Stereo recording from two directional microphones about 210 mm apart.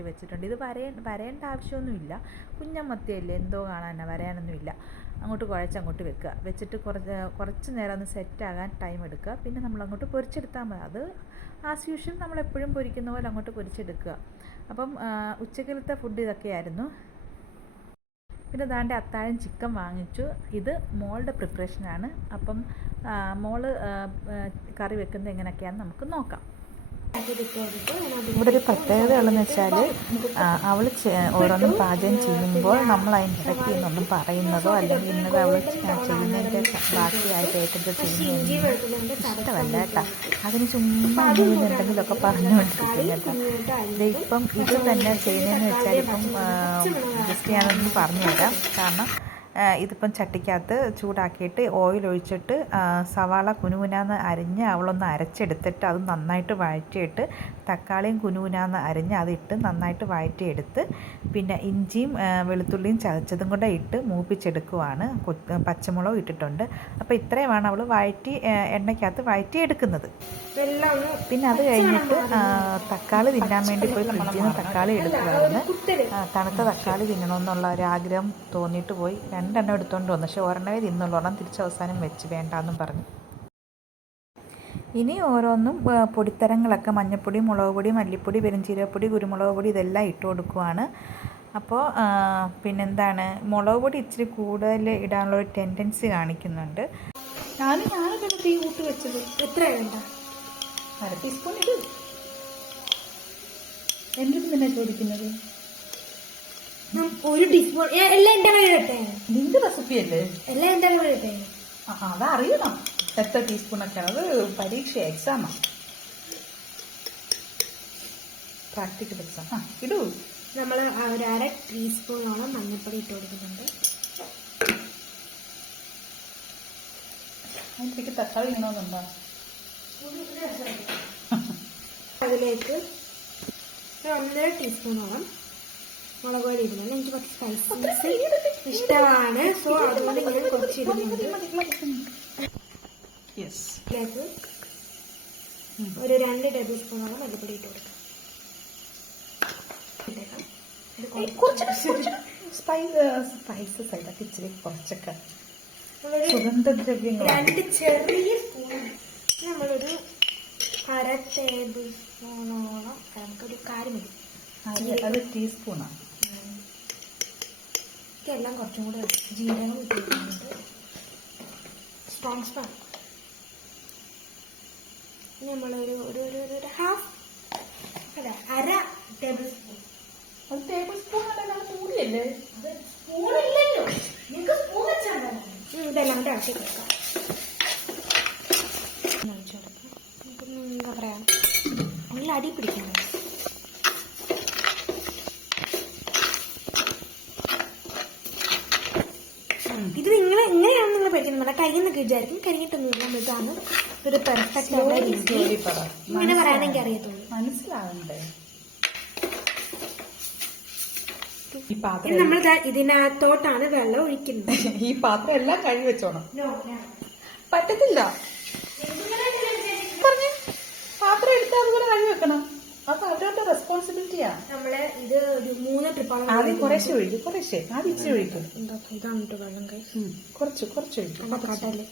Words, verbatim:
വെച്ചിട്ടുണ്ട്. ഇത് വരയ വരയേണ്ട ആവശ്യമൊന്നുമില്ല, കുഞ്ഞമത്തിയല്ലേ, എന്തോ കാണാനാണ്, വരയാനൊന്നുമില്ല. അങ്ങോട്ട് കുഴച്ച് അങ്ങോട്ട് വെക്കുക. വെച്ചിട്ട് കുറച്ച് കുറച്ച് നേരം ഒന്ന് സെറ്റാകാൻ ടൈം എടുക്കുക. പിന്നെ നമ്മളങ്ങോട്ട് പൊരിച്ചെടുത്താൽ മതി. അത് ആസ് യൂഷ്വൽ നമ്മളെപ്പോഴും പൊരിക്കുന്ന പോലെ അങ്ങോട്ട് പൊരിച്ചെടുക്കുക. അപ്പം ഉച്ചക്കലത്തെ ഫുഡ് ഇതൊക്കെയായിരുന്നു. പിന്നെ ദാണ്ടെ അത്താഴം ചിക്കൻ വാങ്ങിച്ചു. ഇത് മോളുടെ പ്രിപ്പറേഷനാണ്. അപ്പം മോള് കറി വെക്കുന്നത് എങ്ങനെയൊക്കെയാണെന്ന് നമുക്ക് നോക്കാം. ഇവിടെ ഒരു പ്രത്യേകത ഉള്ളതെന്ന് വെച്ചാൽ അവൾ ഓരോന്നും പാചകം ചെയ്യുമ്പോൾ നമ്മൾ അതിൻ്റെ ഇടയ്ക്ക് നിന്നൊന്നും പറയുന്നതോ അല്ലെങ്കിൽ ഇന്നത് അവൾ ചെയ്യുന്നതിൻ്റെ ബാക്കിയായിട്ട് ഏറ്റെടുത്ത് ചെയ്യുന്നതൊന്നും ഇഷ്ടമല്ല കേട്ടോ. അതിന് ചുമ്മാ എന്തെങ്കിലുമൊക്കെ പറഞ്ഞുകൊണ്ടിരിക്കും കേട്ടോ. ഇപ്പം ഇത് തന്നെ ചെയ്യുന്നതെന്ന് വെച്ചാൽ ഇപ്പം ജസ്റ്റ് ഞാനൊന്നും പറഞ്ഞു തരാം. കാരണം ഇതിപ്പം ചട്ടിക്കകത്ത് ചൂടാക്കിയിട്ട് ഓയിൽ ഒഴിച്ചിട്ട് സവാള കുനുകുനാന്ന് അരിഞ്ഞ് അവളൊന്ന് അരച്ചെടുത്തിട്ട് അത് നന്നായിട്ട് വഴറ്റിയിട്ട് തക്കാളിയും കുനുകുനാന്ന് അരിഞ്ഞ് അതിട്ട് നന്നായിട്ട് വഴറ്റിയെടുത്ത് പിന്നെ ഇഞ്ചിയും വെളുത്തുള്ളിയും ചതച്ചതും കൂടെ ഇട്ട് മൂപ്പിച്ചെടുക്കുവാണ്. പച്ചമുളകും ഇട്ടിട്ടുണ്ട്. അപ്പോൾ ഇത്രയുമാണ് അവൾ വഴറ്റി എണ്ണയ്ക്കകത്ത് വഴറ്റിയെടുക്കുന്നത്. പിന്നെ അത് കഴിഞ്ഞിട്ട് തക്കാളി തിന്നാൻ വേണ്ടി പോയി ഫ്രിഡ്ജിൽ നിന്ന് തക്കാളി എടുക്കുകയാണ്. തണുത്ത തക്കാളി തിന്നണമെന്നുള്ള ഒരാഗ്രഹം തോന്നിയിട്ട് പോയി രണ്ടെണ്ണം എടുത്തുകൊണ്ട് വന്നു. പക്ഷേ ഒരെണ്ണമേ തിന്നുള്ളൂ, ഒരെണ്ണം തിരിച്ചവസാനം വെച്ച് വേണ്ടാന്നും പറഞ്ഞു. ഇനി ഓരോന്നും പൊടിത്തരങ്ങളൊക്കെ മഞ്ഞൾപ്പൊടി, മുളക് പൊടി, മല്ലിപ്പൊടി, പെരുംജീരകപ്പൊടി, കുരുമുളക് പൊടി ഇതെല്ലാം ഇട്ട് കൊടുക്കുവാണ്. അപ്പോൾ പിന്നെന്താണ്, മുളക് പൊടി ഇച്ചിരി കൂടുതൽ ഇടാനുള്ള ഒരു ടെൻഡൻസി കാണിക്കുന്നുണ്ട്. ഞാൻ ഞാനൊക്കെ തീ കൂട്ടി വെച്ചത് എത്ര വേണ്ട അര ടീസ്പൂൺ ഇട്. എന്തിനും തന്നെ ചോദിക്കുന്നത് ഒരു ടീസ്പൂൺ എല്ലാം എൻ്റെ കഴിയട്ടെ. നിന്റെ റെസിപ്പി അല്ലേ, എല്ലാം എൻ്റെ കഴിയട്ടെ. ആ അതറിയണം എത്ര ടീസ്പൂണൊക്കെ. അത് പരീക്ഷ എക്സാമാണ്, പ്രാക്ടിക്കൽ എക്സാം. ആ ഇടൂ. നമ്മൾ ഒരു അര ടീസ്പൂണോളം മഞ്ഞൾപ്പൊടി ഇട്ട് കൊടുക്കുന്നുണ്ട്. അതിലേക്ക് തക്കാളി ഇടണമെന്നുണ്ടോ? അതിലേക്ക് ഒന്നര ടീസ്പൂണോളം മുളക് പൊടി ഇടുന്നുണ്ട്. എനിക്ക് കുറച്ച് സ്പൈസീസ് ഇഷ്ടമാണ്, സോ അതുകൊണ്ട് ഞാൻ കുറച്ച് ഇടുന്നുണ്ട്. ഇതിലേക്ക് ഒരു രണ്ട് ടേബിൾ സ്പൂണോളം മല്ലിപ്പൊടി ഇട്ട് കൊടുക്കാം. സ്പൈസസ് ആയിട്ടൊക്കെ ഇച്ചിരി കുറച്ചൊക്കെ സുഗന്ധദ്രവ്യങ്ങൾ രണ്ട് ചെറിയ സ്പൂൺ. നമ്മളൊരു അര ടേബിൾ സ്പൂണോളം നമുക്കൊരു കാര്യം മതി. അത് ടീസ്പൂണാണ്. എല്ലാം കുറച്ചും കൂടെ ജീരകം ഇട്ടിട്ടുണ്ട്. Strong spoon. നമ്മളൊരു ഒരു ഒരു ഹാഫ് അല്ല അര ടേബിൾ സ്പൂൺ. അത് ടേബിൾ സ്പൂൺ അല്ല, കൂടിയല്ലേ? അത് സ്പൂണില്ലല്ലോ, നിങ്ങൾക്ക് സ്പൂൺ വെച്ചാൽ ഇതെല്ലാം കൂടെ ഇറക്കി കൊടുക്കാം. എന്താ പറയാ, നല്ല അടി പിടിക്കണം. ഇത് നിങ്ങൾ എങ്ങനെയാണ് നിങ്ങൾ പഠിക്കുന്നത്? കയ്യിൽ നിന്നൊക്കെ വിചാരിക്കും, കരിഞ്ഞിട്ടൊന്നുമില്ല. ഇതാണ് ഒരു പെർഫെക്റ്റ് ഇങ്ങനെ പറയാനെങ്കിൽ അറിയത്തുള്ളൂ, മനസ്സിലാവണ്ടേ. നമ്മൾ ഇതിനകത്തോട്ടാണ് വെള്ളം ഒഴിക്കുന്നത്. ഈ പാത്രം എല്ലാം കഴുകി വെച്ചോണം. പറ്റത്തില്ല, പറഞ്ഞ പാത്രം എടുത്ത് അതുപോലെ കഴുകി വെക്കണം. അപ്പൊ അവരുടെ റെസ്പോൺസിബിലിറ്റിയാ. നമ്മള് ഇത് ഒരു മൂന്ന് ട്രിപ്പാണ്. ആദ്യം കുറേശ്ശെ ഒഴിക്കും, കുറേശ്ശെ ആദ്യം ഇച്ചിരി ഒഴിക്കും. ഇതാണ് വെള്ളം കൈ കുറച്ച് കുറച്ച് ഒഴിക്കും.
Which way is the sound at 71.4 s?
15° right (ahead or behind).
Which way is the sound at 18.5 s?
10° right (ahead or behind).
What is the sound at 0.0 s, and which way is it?
Speech, 10° right (ahead or behind).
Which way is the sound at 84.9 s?
15° right (ahead or behind).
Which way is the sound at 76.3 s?
5° right (ahead or behind).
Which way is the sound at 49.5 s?
15° right (ahead or behind).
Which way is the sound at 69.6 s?
15° right (ahead or behind).